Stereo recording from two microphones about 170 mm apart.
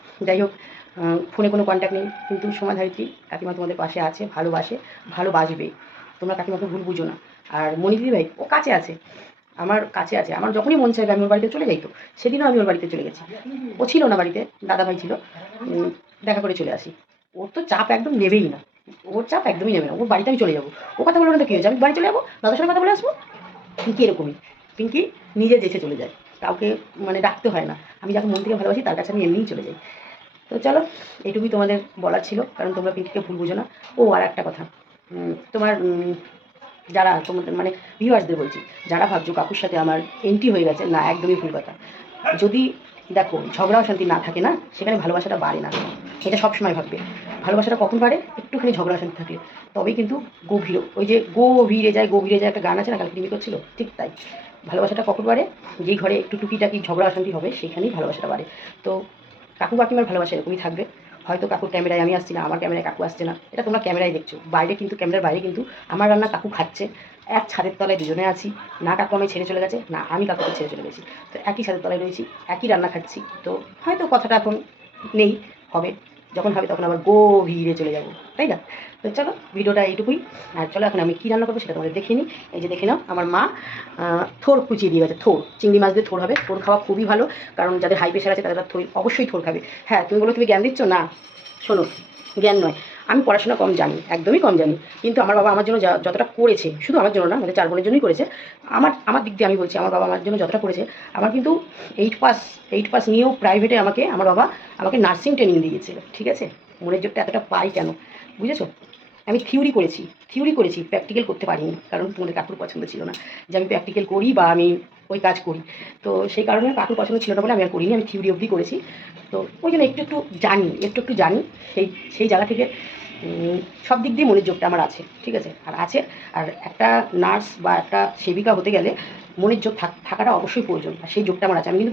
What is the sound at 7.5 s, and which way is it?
A woman's voice, 15° left (ahead or behind).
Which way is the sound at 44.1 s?
10° left (ahead or behind).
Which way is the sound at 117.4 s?
10° left (ahead or behind).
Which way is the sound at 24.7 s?
15° left (ahead or behind).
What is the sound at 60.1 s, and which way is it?
Speech, 15° left (ahead or behind).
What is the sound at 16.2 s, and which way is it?
A woman's voice, 15° left (ahead or behind).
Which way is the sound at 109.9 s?
10° left (ahead or behind).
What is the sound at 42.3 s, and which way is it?
Speech, 15° left (ahead or behind).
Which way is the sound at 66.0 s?
15° left (ahead or behind).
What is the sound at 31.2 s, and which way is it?
Speech, 10° left (ahead or behind).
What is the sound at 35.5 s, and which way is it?
Speech, 10° left (ahead or behind).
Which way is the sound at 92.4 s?
10° left (ahead or behind).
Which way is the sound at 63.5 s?
10° left (ahead or behind).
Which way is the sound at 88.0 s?
15° left (ahead or behind).